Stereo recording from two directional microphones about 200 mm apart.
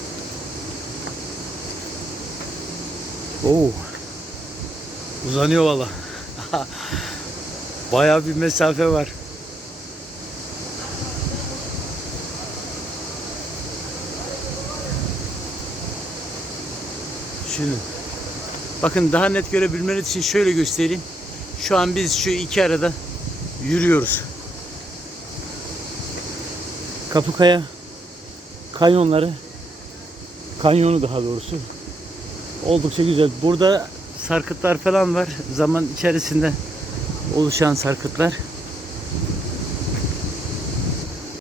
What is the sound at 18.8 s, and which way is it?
Speech, 5° left (ahead or behind).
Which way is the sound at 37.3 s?
15° right (ahead or behind).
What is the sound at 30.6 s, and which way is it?
Speech, 30° right (ahead or behind).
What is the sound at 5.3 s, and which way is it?
Speech, centre (ahead or behind).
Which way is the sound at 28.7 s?
25° right (ahead or behind).